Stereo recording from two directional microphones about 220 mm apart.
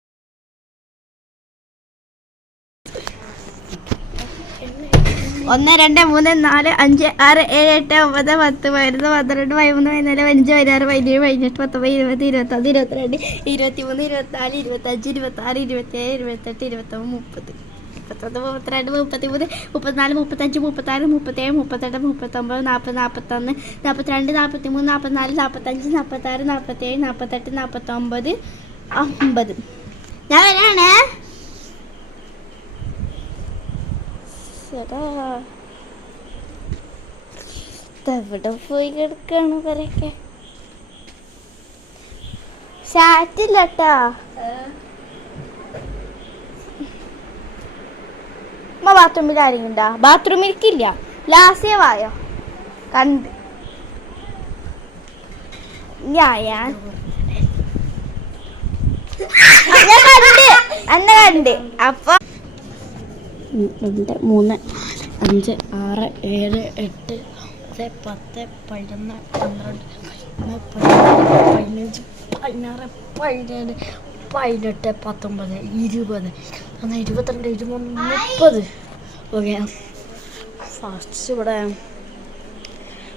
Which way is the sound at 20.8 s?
10° left (ahead or behind).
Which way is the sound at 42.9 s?
20° left (ahead or behind).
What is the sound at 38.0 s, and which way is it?
A child's voice, 15° left (ahead or behind).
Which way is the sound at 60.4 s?
10° left (ahead or behind).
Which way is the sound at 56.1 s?
10° left (ahead or behind).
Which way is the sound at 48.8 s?
15° left (ahead or behind).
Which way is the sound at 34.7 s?
15° left (ahead or behind).